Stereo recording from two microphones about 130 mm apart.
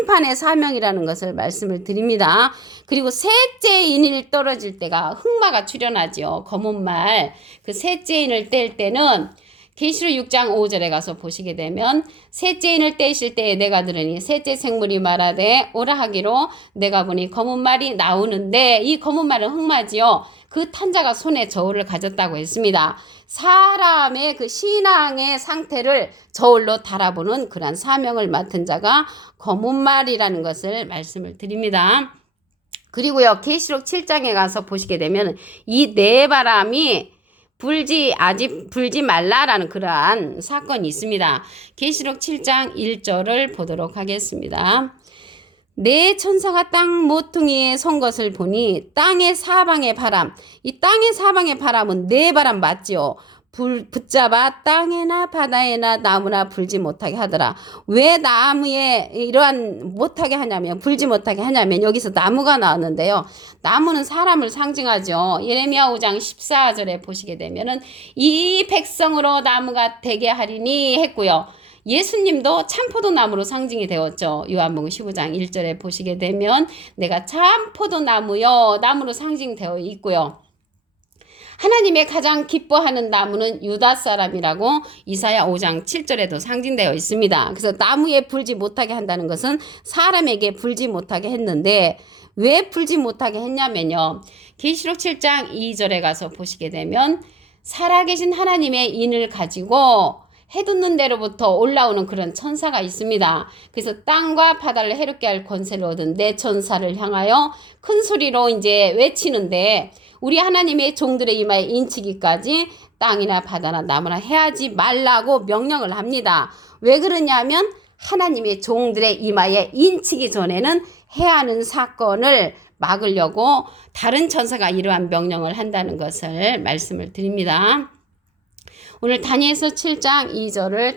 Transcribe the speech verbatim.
심판의 사명이라는 것을 말씀을 드립니다. 그리고 셋째 인일 떨어질 때가 흑마가 출현하죠. 검은 말. 그 셋째 인을 뗄 때는 계시록 육 장 오 절에 가서 보시게 되면 셋째 인을 떼실 때에 내가 들으니 셋째 생물이 말하되 오라 하기로 내가 보니 검은 말이 나오는데 이 검은 말은 흑마지요. 그 탄자가 손에 저울을 가졌다고 했습니다. 사람의 그 신앙의 상태를 저울로 달아보는 그런 사명을 맡은 자가 검은 말이라는 것을 말씀을 드립니다. 그리고요, 계시록 칠 장에 가서 보시게 되면 이 네 바람이 불지 아직 불지 말라라는 그러한 사건이 있습니다. 계시록 칠 장 일 절을 보도록 하겠습니다. 네 천사가 땅 모퉁이에 선 것을 보니 땅의 사방의 바람, 이 땅의 사방의 바람은 네 바람 맞지요. 불 붙잡아 땅에나 바다에나 나무나 불지 못하게 하더라. 왜 나무에 이러한 못하게 하냐면 불지 못하게 하냐면 여기서 나무가 나왔는데요. 나무는 사람을 상징하죠. 예레미야 오 장 십사 절에 보시게 되면은 이 백성으로 나무가 되게 하리니 했고요. 예수님도 참포도나무로 상징이 되었죠. 요한복음 십오 장 일 절에 보시게 되면 내가 참포도나무요 나무로 상징되어 있고요. 하나님의 가장 기뻐하는 나무는 유다 사람이라고 이사야 오 장 칠 절에도 상징되어 있습니다. 그래서 나무에 불지 못하게 한다는 것은 사람에게 불지 못하게 했는데 왜 불지 못하게 했냐면요. 계시록 칠 장 이 절에 가서 보시게 되면 살아계신 하나님의 인을 가지고 해돋는 데로부터 올라오는 그런 천사가 있습니다. 그래서 땅과 바다를 해롭게 할 권세를 얻은 네 천사를 향하여 큰 소리로 이제 외치는데 우리 하나님의 종들의 이마에 인치기까지 땅이나 바다나 나무나 해하지 말라고 명령을 합니다. 왜 그러냐면 하나님의 종들의 이마에 인치기 전에는 해하는 사건을 막으려고 다른 천사가 이러한 명령을 한다는 것을 말씀을 드립니다. 오늘 다니엘서 칠 장 이 절을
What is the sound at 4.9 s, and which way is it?
A woman's voice, 40° right (ahead or behind).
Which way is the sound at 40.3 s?
40° right (ahead or behind).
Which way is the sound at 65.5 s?
40° right (ahead or behind).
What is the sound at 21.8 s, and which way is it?
A woman's voice, 45° right (ahead or behind).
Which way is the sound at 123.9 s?
55° right (ahead or behind).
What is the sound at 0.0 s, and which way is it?
A woman's voice, 25° right (ahead or behind).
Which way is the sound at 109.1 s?
40° right (ahead or behind).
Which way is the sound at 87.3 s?
40° right (ahead or behind).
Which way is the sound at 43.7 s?
45° right (ahead or behind).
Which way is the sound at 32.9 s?
25° right (ahead or behind).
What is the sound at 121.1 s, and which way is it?
A woman's voice, 30° right (ahead or behind).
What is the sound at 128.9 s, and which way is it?
A woman's voice, 50° right (ahead or behind).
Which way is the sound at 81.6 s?
45° right (ahead or behind).